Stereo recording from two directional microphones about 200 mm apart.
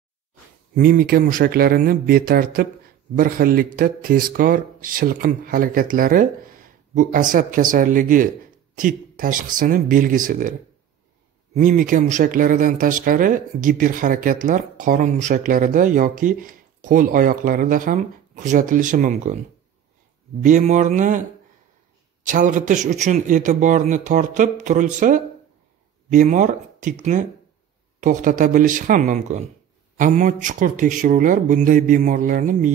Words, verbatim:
Mimika mushaklarini betartib, bir xillikda tezkor, shilqim harakatlari bu asab kasalligi tit tashxisini belgisidir. Mimika mushaklaridan tashqari giperharakatlar qorin mushaklarida yoki qo'l-oyoqlarida ham kuzatilishi mumkin. Bemorni chalg'itish uchun e'tiborni tortib turilsa, bemor tikni to'xtata bilishi ham mumkin. Ammo chuqur tekshiruvlar bunday bemorlarni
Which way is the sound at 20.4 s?
40° right (ahead or behind).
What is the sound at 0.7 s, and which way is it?
Speech, 45° right (ahead or behind).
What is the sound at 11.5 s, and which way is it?
Speech, 40° right (ahead or behind).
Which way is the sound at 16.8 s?
40° right (ahead or behind).